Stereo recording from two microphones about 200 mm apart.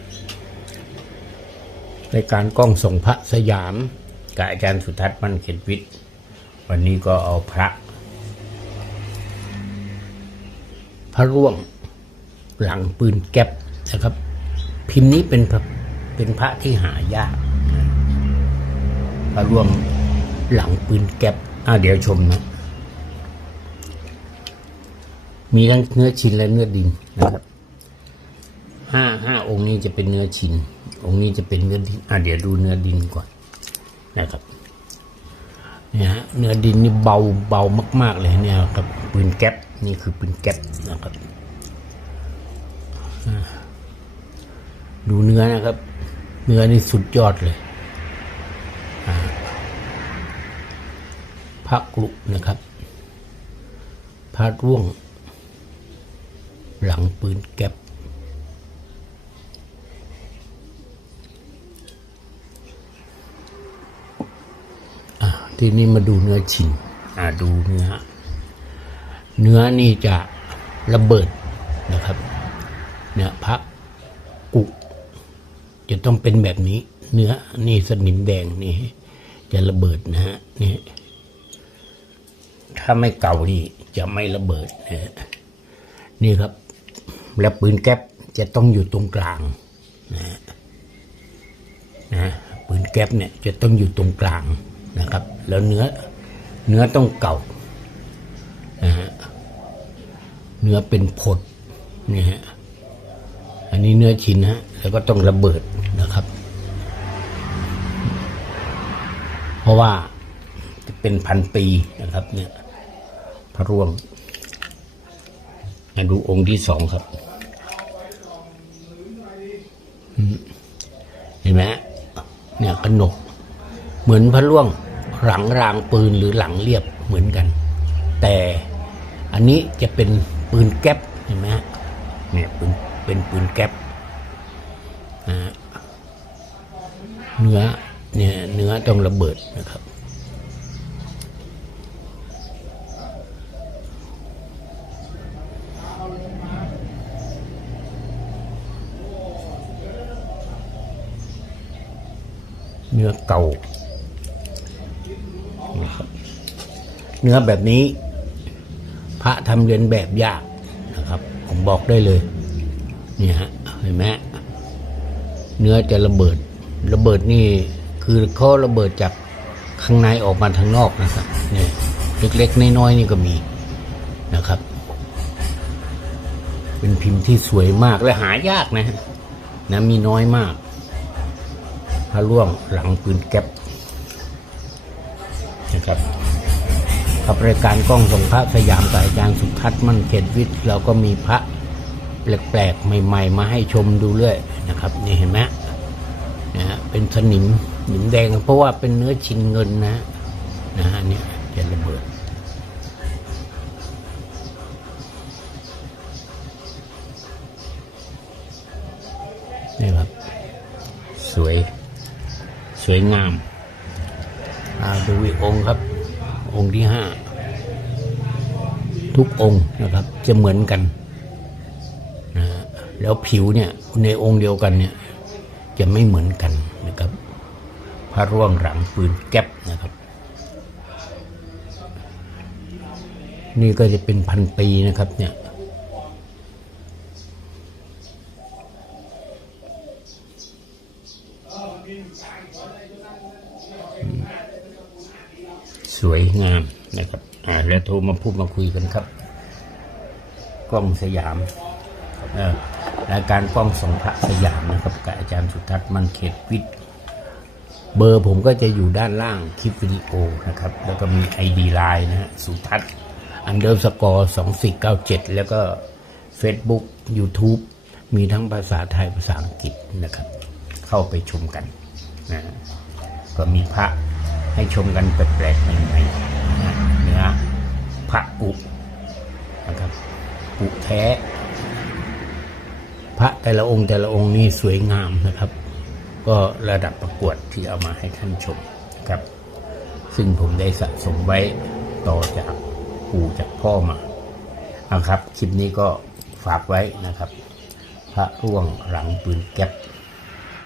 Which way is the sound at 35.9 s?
10° right (ahead or behind).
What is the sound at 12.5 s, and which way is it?
Speech, 10° right (ahead or behind).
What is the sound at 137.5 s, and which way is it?
Speech, 5° right (ahead or behind).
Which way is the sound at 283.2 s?
10° right (ahead or behind).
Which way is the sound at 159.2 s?
10° right (ahead or behind).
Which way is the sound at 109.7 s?
10° right (ahead or behind).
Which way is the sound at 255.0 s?
10° right (ahead or behind).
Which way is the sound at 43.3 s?
10° right (ahead or behind).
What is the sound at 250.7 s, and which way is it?
Speech, 10° right (ahead or behind).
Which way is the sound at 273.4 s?
15° right (ahead or behind).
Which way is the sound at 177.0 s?
10° right (ahead or behind).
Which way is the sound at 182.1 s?
10° right (ahead or behind).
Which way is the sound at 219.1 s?
10° right (ahead or behind).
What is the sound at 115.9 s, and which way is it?
Speech, 35° right (ahead or behind).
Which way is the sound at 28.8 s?
20° right (ahead or behind).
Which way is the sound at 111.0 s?
10° right (ahead or behind).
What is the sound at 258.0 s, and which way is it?
Speech, 10° right (ahead or behind).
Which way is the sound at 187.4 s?
10° right (ahead or behind).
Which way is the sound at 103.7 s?
5° right (ahead or behind).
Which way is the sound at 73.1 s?
5° right (ahead or behind).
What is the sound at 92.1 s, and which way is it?
Speech, 10° right (ahead or behind).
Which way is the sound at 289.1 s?
15° right (ahead or behind).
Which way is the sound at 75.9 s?
5° right (ahead or behind).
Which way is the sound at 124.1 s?
5° right (ahead or behind).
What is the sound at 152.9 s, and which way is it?
Speech, 10° right (ahead or behind).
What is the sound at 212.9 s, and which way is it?
Speech, 30° right (ahead or behind).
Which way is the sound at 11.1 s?
5° right (ahead or behind).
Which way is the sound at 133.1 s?
10° right (ahead or behind).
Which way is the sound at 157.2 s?
10° right (ahead or behind).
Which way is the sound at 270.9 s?
15° right (ahead or behind).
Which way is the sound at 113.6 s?
15° right (ahead or behind).